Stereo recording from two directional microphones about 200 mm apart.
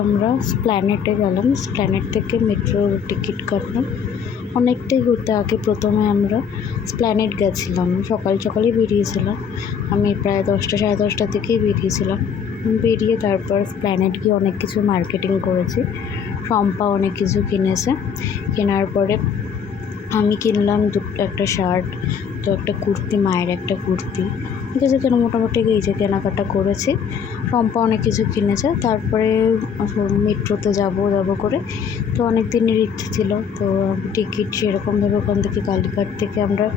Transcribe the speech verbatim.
আমরা স্প্ল্যানেটে গেলাম। স্প্ল্যানেট থেকে মেট্রোর টিকিট কাটলাম। অনেকটাই ঘুরতে আগে প্রথমে আমরা স্প্ল্যানেট গেছিলাম, সকাল সকালেই বেরিয়েছিলাম। আমি প্রায় দশটা সাড়ে দশটা থেকেই বেরিয়েছিলাম। বেরিয়ে তারপর স্প্ল্যানেট গিয়ে অনেক কিছু মার্কেটিং করেছি। শম্পা অনেক কিছু কিনেছে। কেনার পরে আমি কিনলাম দুটো, একটা শার্ট, তো একটা কুর্তি, মায়ের একটা কুর্তি, ঠিক আছে। কেন মোটামুটি এই যে কেনাকাটা করেছি। শম্পা অনেক কিছু কিনেছে। তারপরে মেট্রোতে যাব যাব করে তো অনেক দিনের ইচ্ছে ছিল, তো টিকিট সেরকমভাবে ওখান থেকে কালীঘাট থেকে আমরা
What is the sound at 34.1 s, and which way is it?
Speech, 15° left (ahead or behind).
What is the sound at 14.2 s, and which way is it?
Speech, 40° left (ahead or behind).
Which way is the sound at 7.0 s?
20° left (ahead or behind).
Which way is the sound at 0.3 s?
20° left (ahead or behind).